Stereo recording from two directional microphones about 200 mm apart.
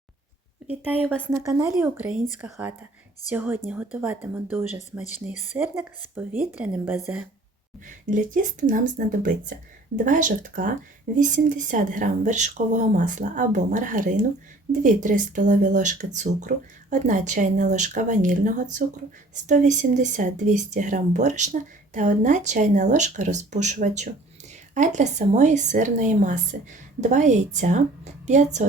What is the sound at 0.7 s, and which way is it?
Speech, 10° right (ahead or behind).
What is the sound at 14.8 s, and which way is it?
Speech, 40° right (ahead or behind).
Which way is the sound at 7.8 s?
40° right (ahead or behind).